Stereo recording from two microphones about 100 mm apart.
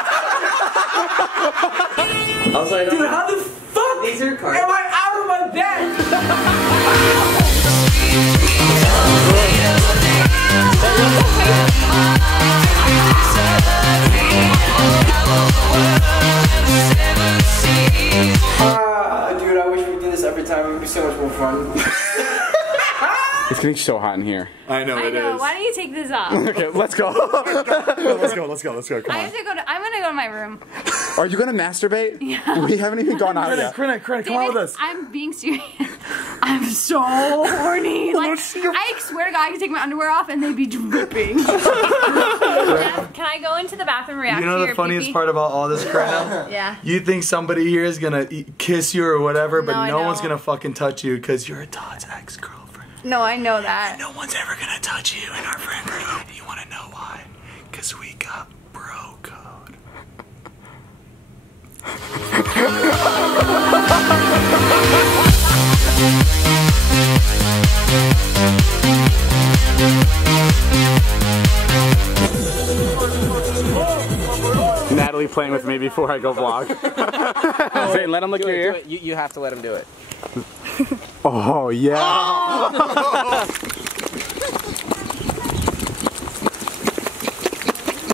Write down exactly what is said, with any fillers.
Also, I don't Dude, how the fuck these are cards. Am I out of my bed? uh, dude, I wish we did this every time. It would be so much more fun. It's getting so hot in here. I know I it know. is. Why don't you take this off? Okay, let's go. let's go. Let's go. Let's go. Let's go. Come I on. Have to go to, I'm gonna go to my room. Are you gonna masturbate? Yeah. We haven't even gone out yet. Corinna, Corinna, come on with us. I'm being serious. I'm so horny. Like, I swear to God, I could take my underwear off and they'd be dripping. Jeff, can I go into the bathroom and react to your You know the funniest pee -pee? part about all this, Corinna? Yeah. You think somebody here is gonna eat, kiss you or whatever, but no, no one's gonna fucking touch you because you're Todd's ex-girlfriend. No, I know that. And no one's ever gonna touch you in our friend group. And you wanna know why? Because we got bro code. Natalie playing with me before I go vlog. Zane, let him lick your ear. You, you have to let him do it. Oh, yeah. Oh!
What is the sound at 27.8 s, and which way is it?
Speech, 15° left (ahead or behind).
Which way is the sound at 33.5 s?
5° right (ahead or behind).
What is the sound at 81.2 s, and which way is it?
Speech, 10° left (ahead or behind).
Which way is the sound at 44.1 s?
10° right (ahead or behind).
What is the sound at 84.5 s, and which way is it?
Clip-clop, 60° left (ahead or behind).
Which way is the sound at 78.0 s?
35° left (ahead or behind).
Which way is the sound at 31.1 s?
55° left (ahead or behind).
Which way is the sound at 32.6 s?
50° left (ahead or behind).